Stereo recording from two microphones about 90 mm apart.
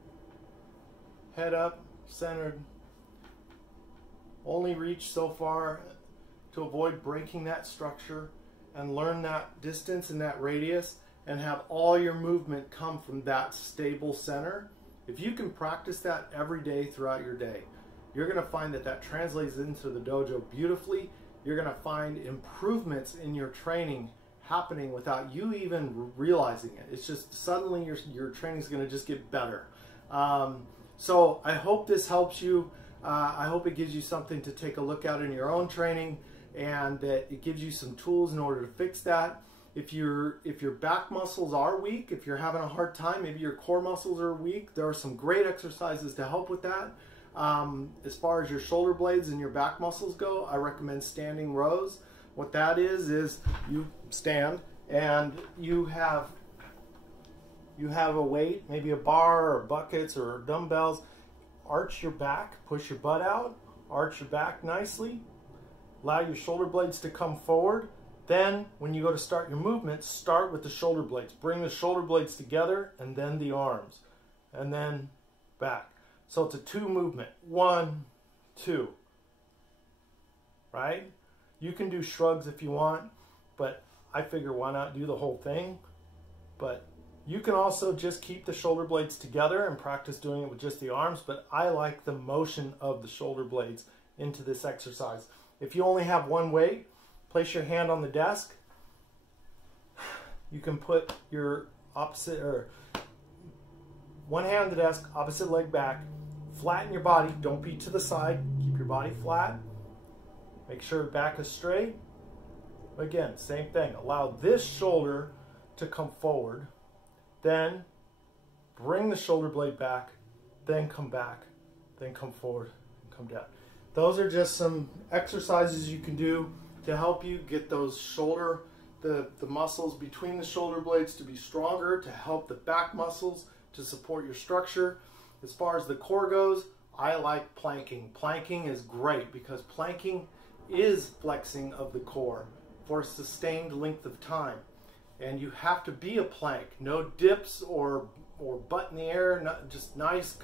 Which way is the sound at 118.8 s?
15° left (ahead or behind).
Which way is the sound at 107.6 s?
25° left (ahead or behind).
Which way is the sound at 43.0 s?
15° left (ahead or behind).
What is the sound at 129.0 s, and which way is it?
Speech, 10° left (ahead or behind).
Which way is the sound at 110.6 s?
15° left (ahead or behind).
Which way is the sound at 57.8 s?
35° left (ahead or behind).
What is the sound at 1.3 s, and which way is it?
Speech, 15° left (ahead or behind).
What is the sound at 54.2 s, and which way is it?
Speech, 40° left (ahead or behind).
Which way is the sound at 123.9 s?
35° left (ahead or behind).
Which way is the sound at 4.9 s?
15° left (ahead or behind).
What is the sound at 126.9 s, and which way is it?
Speech, 15° left (ahead or behind).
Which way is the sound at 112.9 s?
15° left (ahead or behind).